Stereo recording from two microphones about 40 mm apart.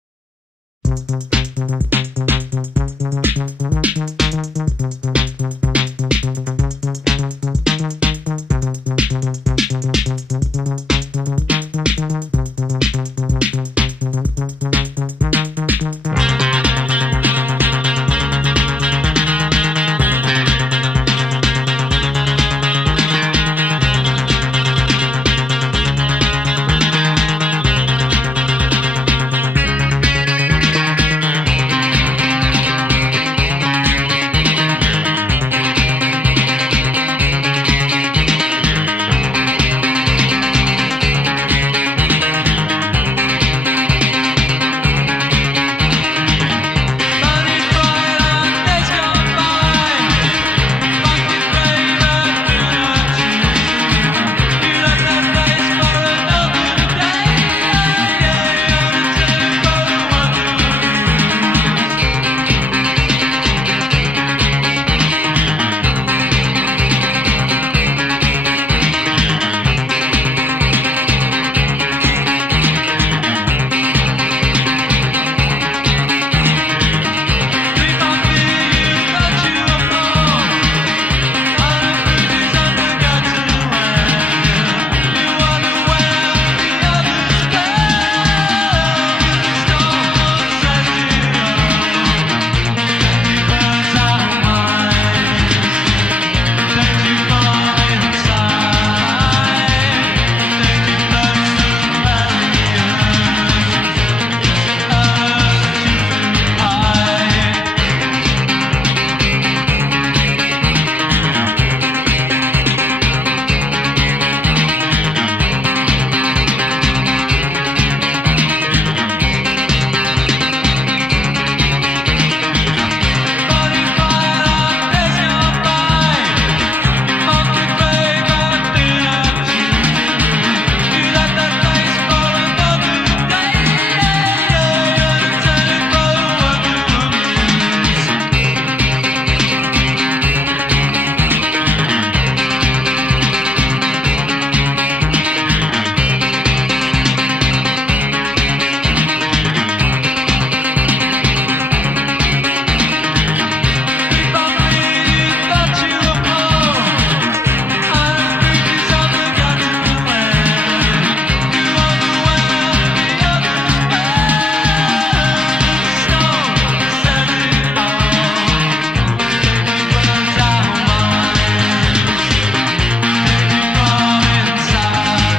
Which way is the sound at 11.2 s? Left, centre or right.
Right.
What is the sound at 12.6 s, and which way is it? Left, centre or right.
Music, right.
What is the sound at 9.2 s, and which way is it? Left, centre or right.
Music, centre.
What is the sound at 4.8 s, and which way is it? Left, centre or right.
Music, right.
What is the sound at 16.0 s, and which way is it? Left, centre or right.
Music, right.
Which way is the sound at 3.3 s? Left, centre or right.
Right.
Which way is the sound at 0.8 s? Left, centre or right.
Centre.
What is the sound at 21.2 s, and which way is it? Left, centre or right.
Music, centre.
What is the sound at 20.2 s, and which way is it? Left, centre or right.
Music, right.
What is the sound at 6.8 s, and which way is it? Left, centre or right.
Music, centre.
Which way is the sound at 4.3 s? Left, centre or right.
Centre.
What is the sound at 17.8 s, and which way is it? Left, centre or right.
Music, right.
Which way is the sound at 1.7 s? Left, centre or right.
Right.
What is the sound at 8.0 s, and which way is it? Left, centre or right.
Music, right.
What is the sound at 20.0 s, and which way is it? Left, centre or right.
Music, right.